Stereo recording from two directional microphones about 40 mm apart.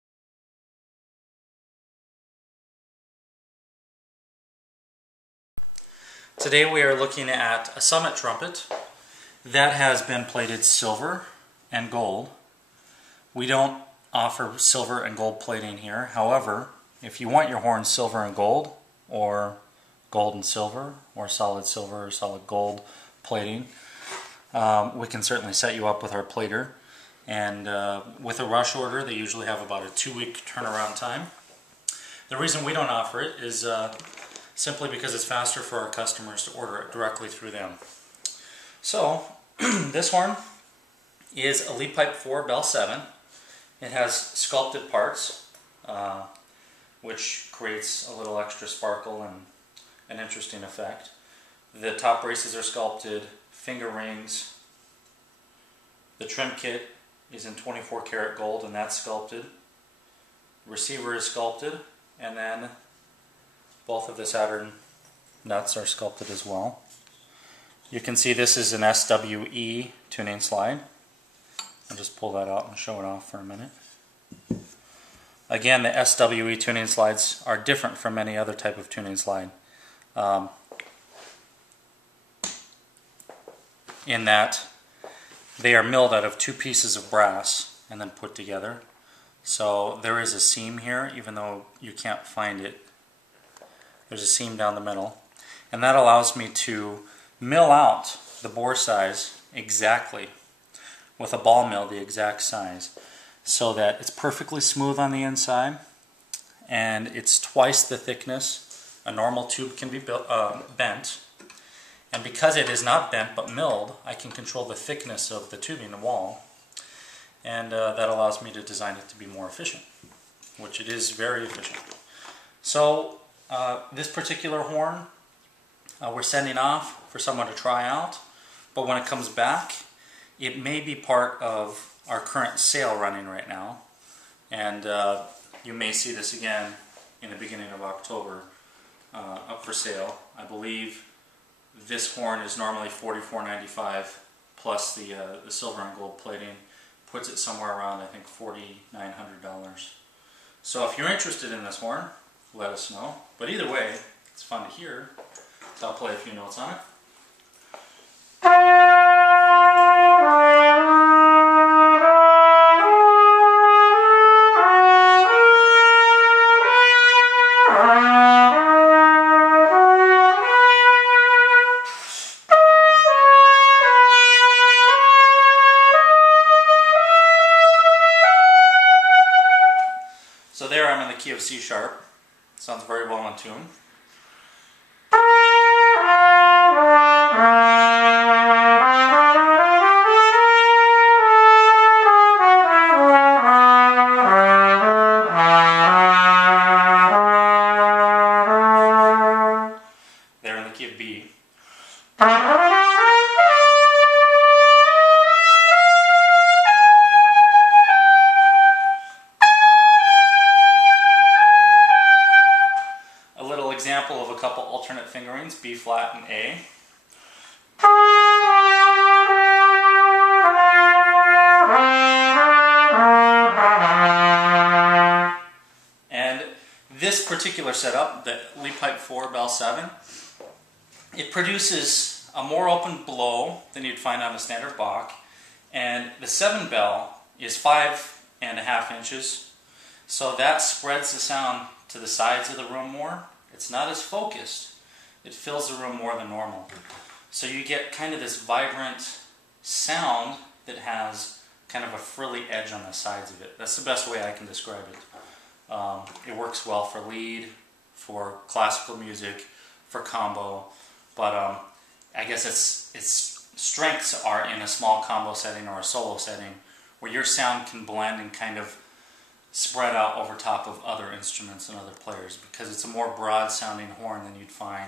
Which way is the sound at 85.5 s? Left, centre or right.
Centre.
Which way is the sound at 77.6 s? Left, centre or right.
Centre.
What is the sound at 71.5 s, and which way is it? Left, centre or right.
Cutlery, centre.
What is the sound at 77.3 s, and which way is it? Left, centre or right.
Speech, centre.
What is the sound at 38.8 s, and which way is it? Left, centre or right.
Speech, centre.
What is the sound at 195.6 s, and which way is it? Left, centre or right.
Trumpet, left.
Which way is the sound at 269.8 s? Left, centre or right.
Centre.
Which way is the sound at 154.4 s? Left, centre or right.
Centre.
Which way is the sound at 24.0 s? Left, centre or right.
Centre.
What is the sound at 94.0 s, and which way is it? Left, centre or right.
Speech, centre.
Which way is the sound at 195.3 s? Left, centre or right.
Centre.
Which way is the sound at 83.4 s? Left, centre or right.
Centre.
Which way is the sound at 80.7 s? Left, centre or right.
Right.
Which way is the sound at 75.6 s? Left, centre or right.
Centre.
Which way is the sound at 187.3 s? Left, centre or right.
Centre.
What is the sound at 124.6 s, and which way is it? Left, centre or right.
Speech, right.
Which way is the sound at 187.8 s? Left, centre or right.
Centre.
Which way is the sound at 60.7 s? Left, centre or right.
Centre.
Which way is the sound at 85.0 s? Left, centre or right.
Right.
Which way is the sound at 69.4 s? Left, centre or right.
Right.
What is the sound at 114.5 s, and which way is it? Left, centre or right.
Speech, centre.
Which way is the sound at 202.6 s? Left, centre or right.
Centre.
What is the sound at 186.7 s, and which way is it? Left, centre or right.
Brass instrument, centre.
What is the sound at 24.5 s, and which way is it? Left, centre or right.
Speech, centre.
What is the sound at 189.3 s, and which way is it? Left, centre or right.
Trumpet, centre.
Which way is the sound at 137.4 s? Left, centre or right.
Centre.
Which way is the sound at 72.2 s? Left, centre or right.
Centre.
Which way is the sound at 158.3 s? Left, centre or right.
Centre.